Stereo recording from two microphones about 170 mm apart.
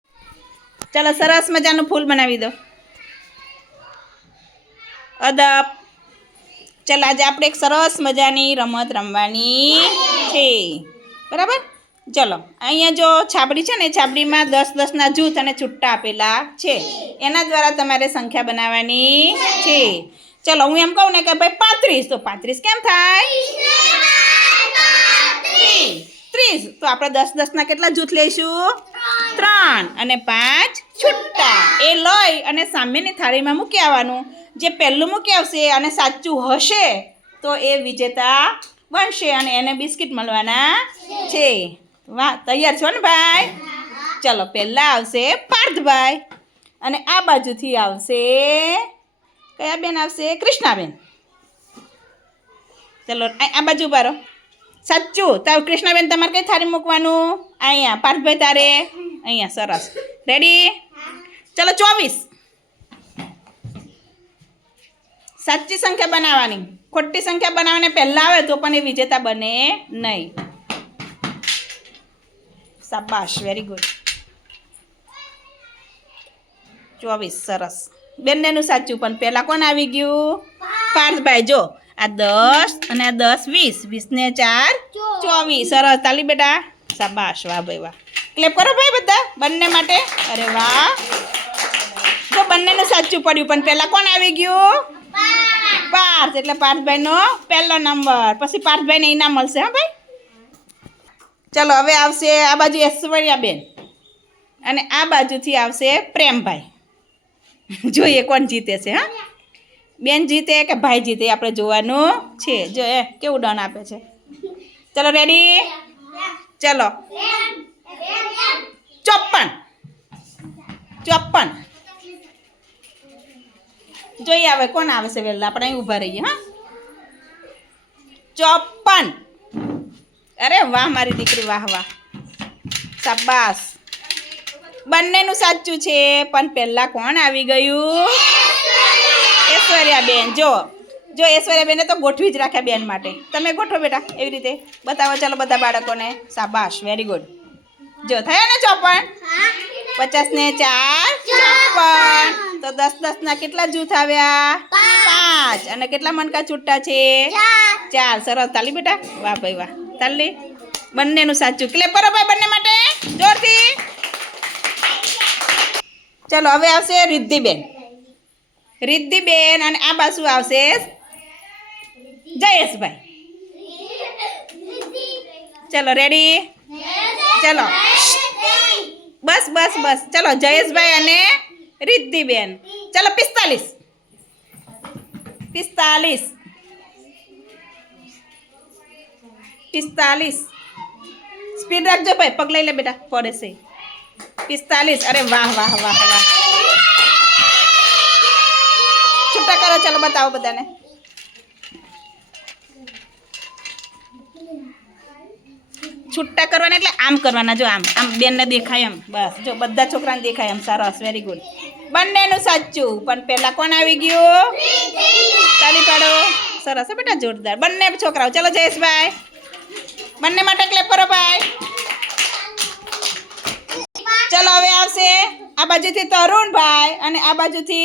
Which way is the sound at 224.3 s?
10° right (ahead or behind).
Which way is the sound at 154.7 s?
25° left (ahead or behind).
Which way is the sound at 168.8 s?
5° left (ahead or behind).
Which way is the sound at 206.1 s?
Centre (ahead or behind).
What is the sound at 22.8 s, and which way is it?
Child singing, 10° right (ahead or behind).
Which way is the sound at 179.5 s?
Centre (ahead or behind).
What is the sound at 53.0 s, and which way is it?
A woman's voice, centre (ahead or behind).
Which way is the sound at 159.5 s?
5° left (ahead or behind).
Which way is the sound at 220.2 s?
5° left (ahead or behind).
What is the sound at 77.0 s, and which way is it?
A woman's voice, 5° left (ahead or behind).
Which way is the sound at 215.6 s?
5° left (ahead or behind).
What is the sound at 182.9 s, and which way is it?
A woman's voice, centre (ahead or behind).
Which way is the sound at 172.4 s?
10° left (ahead or behind).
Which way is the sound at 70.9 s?
15° right (ahead or behind).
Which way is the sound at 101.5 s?
Centre (ahead or behind).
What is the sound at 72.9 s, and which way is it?
A woman's voice, 10° left (ahead or behind).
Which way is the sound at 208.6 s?
5° left (ahead or behind).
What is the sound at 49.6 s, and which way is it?
A woman's voice, 5° right (ahead or behind).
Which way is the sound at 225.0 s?
10° right (ahead or behind).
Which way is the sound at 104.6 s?
Centre (ahead or behind).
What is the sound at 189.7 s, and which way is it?
A child's voice, 10° left (ahead or behind).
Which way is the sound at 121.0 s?
5° left (ahead or behind).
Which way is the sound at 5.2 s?
10° left (ahead or behind).